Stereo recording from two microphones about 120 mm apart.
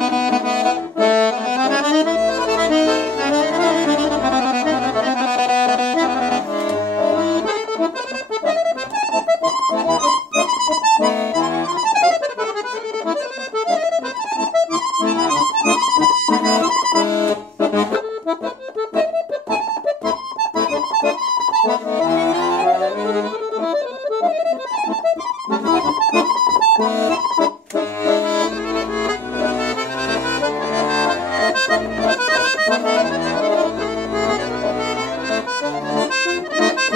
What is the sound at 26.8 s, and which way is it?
Accordion, 20° left (ahead or behind).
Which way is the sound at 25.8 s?
5° left (ahead or behind).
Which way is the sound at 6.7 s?
30° left (ahead or behind).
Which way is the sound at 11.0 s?
20° left (ahead or behind).